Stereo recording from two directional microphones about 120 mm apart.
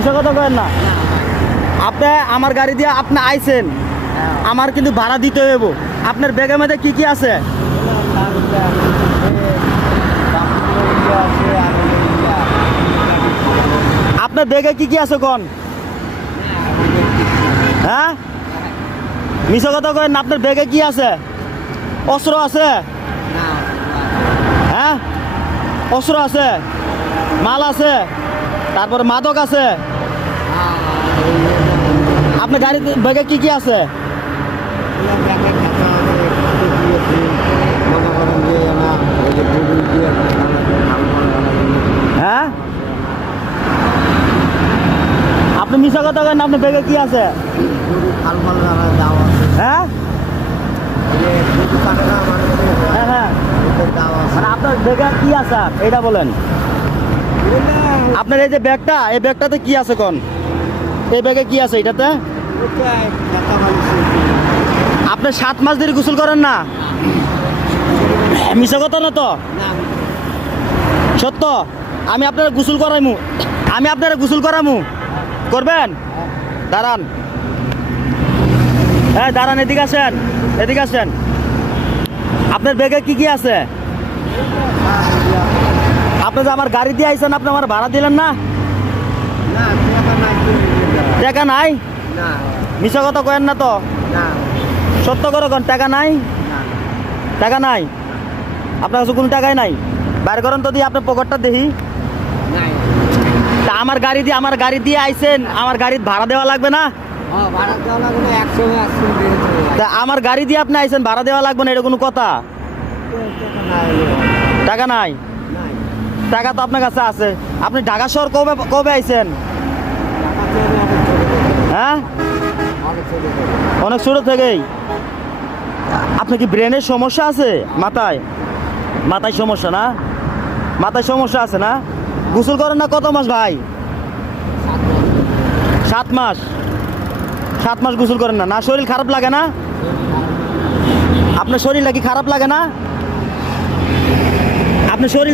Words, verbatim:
কথা করেন না আপনি আমার গাড়ি দিয়ে আপনি আইছেন আমার কিন্তু ভাড়া দিতে হইব আপনার ব্যাগের মধ্যে কি কি আছে আপনার ব্যাগে কি কি আছে কোন হ্যাঁ মিছা কথা করেন আপনার ব্যাগে কি আছে অস্ত্র আছে হ্যাঁ অস্ত্র আছে মাল আছে তারপরে মাদক আছে আপনার গাড়ির ব্যাগে কি কি আছে হ্যাঁ আপনি মিছা কথা বলেন আপনার ব্যাগে কি আছে হ্যাঁ হ্যাঁ হ্যাঁ মানে আপনার ব্যাগে কি আছে এটা বলেন আপনার এই যে ব্যাগটা এই ব্যাগটাতে কি আছে কোন এই ব্যাগে কি আছে এটাতে আপনি সাত মাস ধরে গোসল করেন না মিছা কথা না তো সত্য আমি আপনারা গোসল করাইমু আমি আপনারা গোসল করামু করবেন দাঁড়ান হ্যাঁ দাঁড়ান এদিকে আসেন এদিকে আসেন আপনার ব্যাগে কি কি আছে আপনি যে আমার গাড়ি দিয়ে আইছেন আপনি আমার ভাড়া দিলেন না টাকা নাই মিছা কথা কয়েন না তো সত্য করে কোন টাকা নাই টাকা নাই আপনার কাছে কোনো টাকাই নাই বাইর করেন তো দিয়ে আপনার পকেটটা দেখি তা আমার গাড়ি দিয়ে আমার গাড়ি দিয়ে আইছেন আমার গাড়ির ভাড়া দেওয়া লাগবে না তা আমার গাড়ি দিয়ে আপনি আইছেন ভাড়া দেওয়া লাগবে না এটা কোনো কথা টাকা নাই টাকা তো আপনার কাছে আছে আপনি ঢাকা শহর কবে কবে আইছেন হ্যাঁ অনেক ছোট থেকেই আপনার কি ব্রেনের সমস্যা আছে মাথায় মাথায় সমস্যা না মাথায় সমস্যা আছে না গোসল করেন না কত মাস ভাই সাত মাস সাত মাস গোসল করেন না না শরীর খারাপ লাগে না আপনার শরীরটা কি খারাপ লাগে না আপনার শরীর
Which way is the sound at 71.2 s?
55° left (ahead or behind).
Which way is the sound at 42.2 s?
20° left (ahead or behind).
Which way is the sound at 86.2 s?
25° left (ahead or behind).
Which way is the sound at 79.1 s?
15° left (ahead or behind).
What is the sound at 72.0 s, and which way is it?
Speech, 40° left (ahead or behind).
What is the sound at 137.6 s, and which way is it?
A man's voice, 25° left (ahead or behind).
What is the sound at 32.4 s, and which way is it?
Speech, 50° left (ahead or behind).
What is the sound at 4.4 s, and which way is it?
Speech, 25° left (ahead or behind).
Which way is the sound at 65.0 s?
30° left (ahead or behind).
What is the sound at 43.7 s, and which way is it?
Vehicle, 5° right (ahead or behind).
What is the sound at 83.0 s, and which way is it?
Speech, 15° left (ahead or behind).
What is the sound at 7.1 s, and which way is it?
Speech, 35° left (ahead or behind).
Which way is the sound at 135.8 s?
20° left (ahead or behind).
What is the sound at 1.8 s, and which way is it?
Speech, 20° left (ahead or behind).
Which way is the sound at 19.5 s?
25° left (ahead or behind).